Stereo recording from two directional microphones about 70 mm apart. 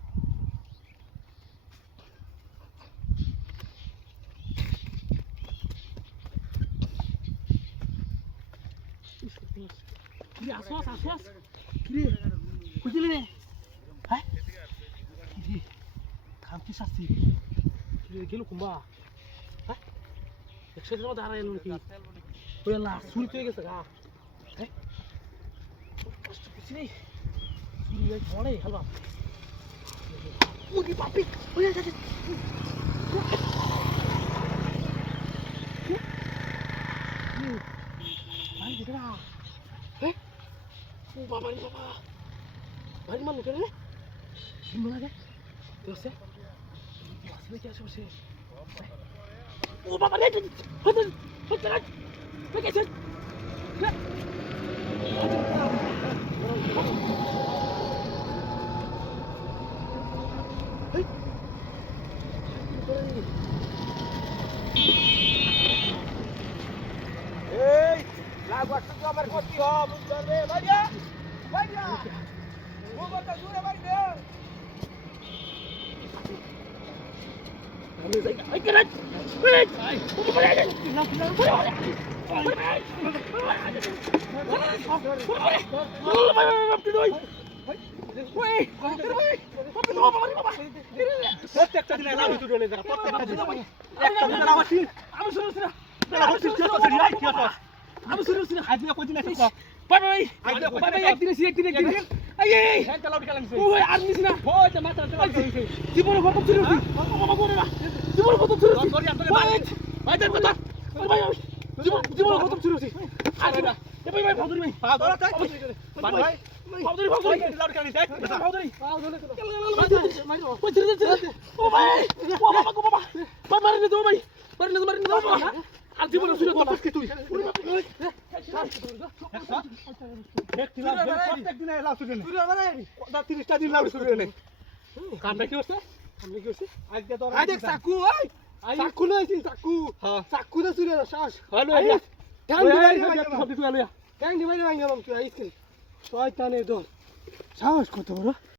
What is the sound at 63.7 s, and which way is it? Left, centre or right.
Vehicle, left.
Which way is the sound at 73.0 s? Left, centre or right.
Left.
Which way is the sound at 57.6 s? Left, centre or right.
Left.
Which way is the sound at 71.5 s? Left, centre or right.
Left.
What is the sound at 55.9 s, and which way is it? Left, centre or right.
Vehicle, left.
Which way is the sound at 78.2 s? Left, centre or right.
Left.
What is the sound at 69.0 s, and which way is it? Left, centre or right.
Vehicle, left.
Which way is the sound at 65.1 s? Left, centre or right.
Left.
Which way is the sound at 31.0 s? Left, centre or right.
Left.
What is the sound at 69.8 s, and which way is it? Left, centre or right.
Speech, left.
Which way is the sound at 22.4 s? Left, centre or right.
Right.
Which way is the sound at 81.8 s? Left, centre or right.
Centre.